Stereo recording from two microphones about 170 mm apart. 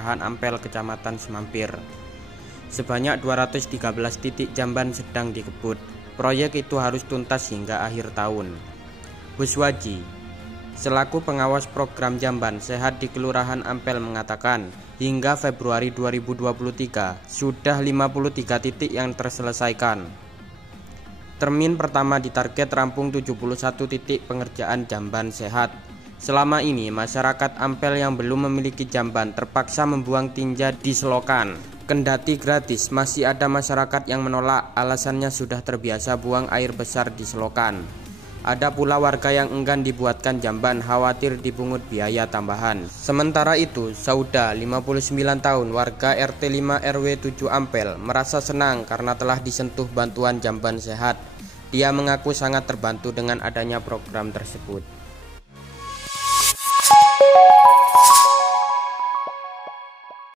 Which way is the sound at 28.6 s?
15° right (ahead or behind).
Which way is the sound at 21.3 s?
15° right (ahead or behind).